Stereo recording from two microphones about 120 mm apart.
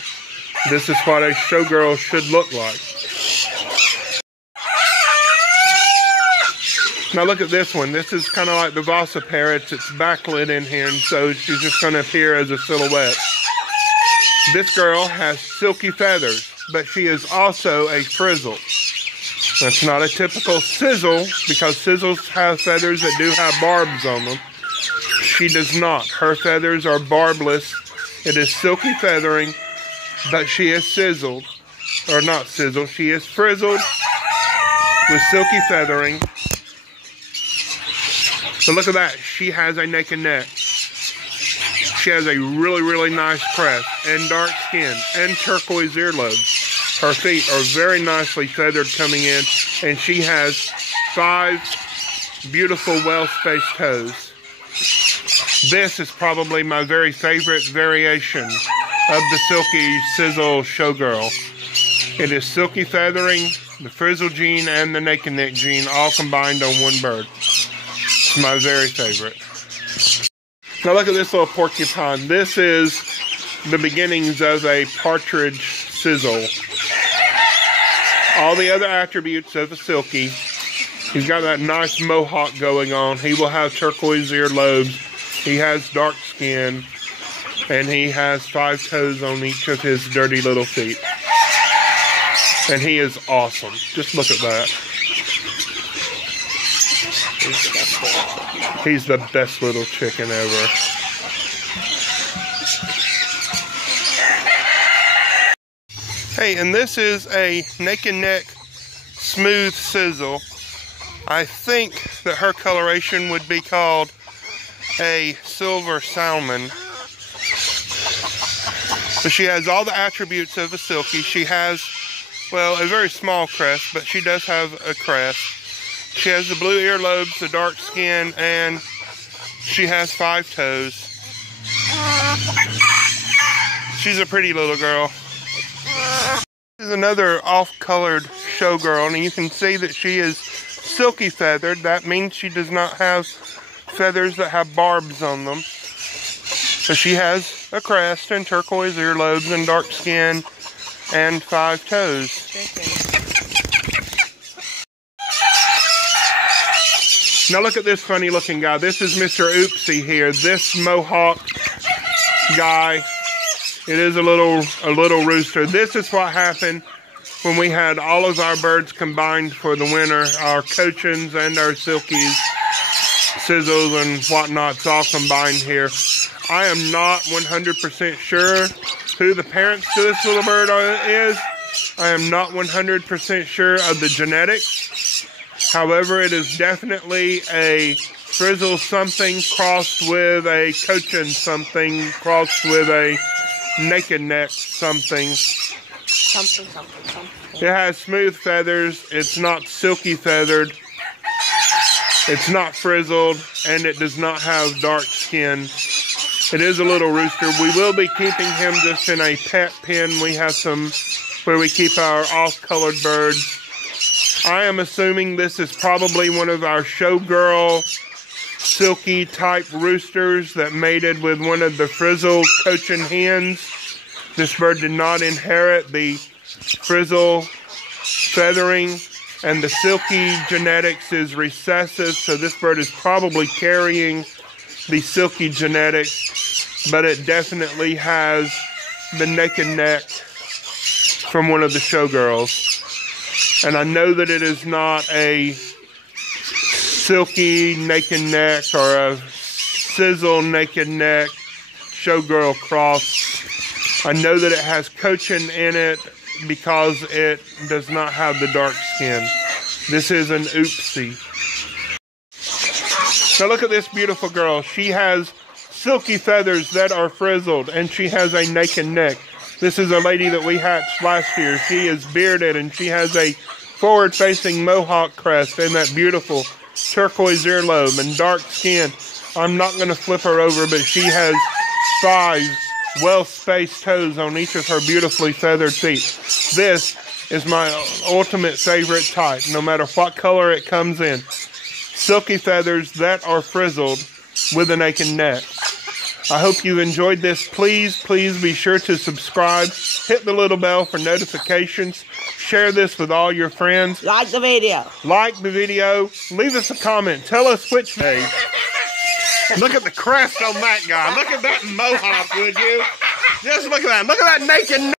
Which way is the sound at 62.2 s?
10° right (ahead or behind).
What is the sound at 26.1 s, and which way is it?
Speech, 10° left (ahead or behind).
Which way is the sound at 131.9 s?
30° right (ahead or behind).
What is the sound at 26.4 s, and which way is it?
Speech, 5° right (ahead or behind).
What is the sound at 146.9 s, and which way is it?
Speech, 5° right (ahead or behind).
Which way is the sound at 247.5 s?
15° right (ahead or behind).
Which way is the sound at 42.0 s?
5° right (ahead or behind).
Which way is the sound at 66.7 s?
10° left (ahead or behind).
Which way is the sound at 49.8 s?
15° right (ahead or behind).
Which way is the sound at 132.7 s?
20° right (ahead or behind).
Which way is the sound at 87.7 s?
5° right (ahead or behind).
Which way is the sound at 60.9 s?
10° left (ahead or behind).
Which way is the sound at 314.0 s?
20° left (ahead or behind).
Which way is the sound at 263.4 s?
5° right (ahead or behind).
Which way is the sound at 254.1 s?
5° right (ahead or behind).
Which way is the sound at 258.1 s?
5° left (ahead or behind).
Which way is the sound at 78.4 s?
5° right (ahead or behind).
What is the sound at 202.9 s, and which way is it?
Speech, 10° right (ahead or behind).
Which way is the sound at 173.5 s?
5° right (ahead or behind).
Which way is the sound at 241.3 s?
5° right (ahead or behind).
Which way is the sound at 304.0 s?
55° right (ahead or behind).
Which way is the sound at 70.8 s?
5° right (ahead or behind).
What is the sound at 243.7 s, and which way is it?
A man's voice, 5° right (ahead or behind).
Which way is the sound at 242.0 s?
10° left (ahead or behind).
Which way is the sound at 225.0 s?
10° right (ahead or behind).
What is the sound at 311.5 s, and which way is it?
Speech, 5° right (ahead or behind).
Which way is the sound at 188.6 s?
Centre (ahead or behind).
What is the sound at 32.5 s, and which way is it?
Speech, 5° right (ahead or behind).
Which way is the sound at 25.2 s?
10° right (ahead or behind).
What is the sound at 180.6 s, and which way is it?
Speech, 15° right (ahead or behind).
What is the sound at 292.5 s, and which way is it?
Speech, 10° right (ahead or behind).